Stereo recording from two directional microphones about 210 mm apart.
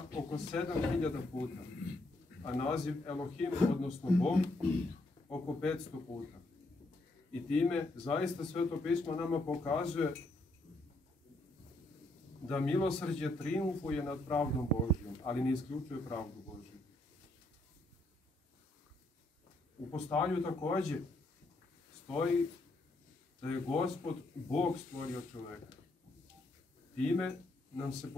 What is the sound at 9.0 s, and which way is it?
Speech, 20° left (ahead or behind).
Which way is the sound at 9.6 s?
10° left (ahead or behind).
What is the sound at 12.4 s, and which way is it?
A man's voice, 5° left (ahead or behind).